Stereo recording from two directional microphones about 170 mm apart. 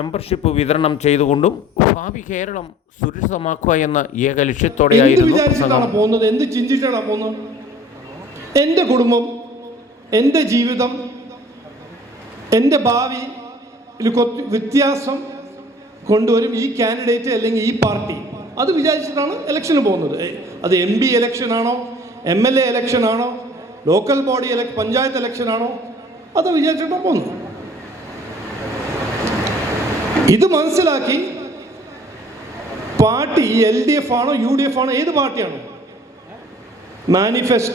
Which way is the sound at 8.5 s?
15° right (ahead or behind).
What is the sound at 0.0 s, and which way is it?
Speech, 35° left (ahead or behind).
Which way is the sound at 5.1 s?
15° right (ahead or behind).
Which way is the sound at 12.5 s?
20° right (ahead or behind).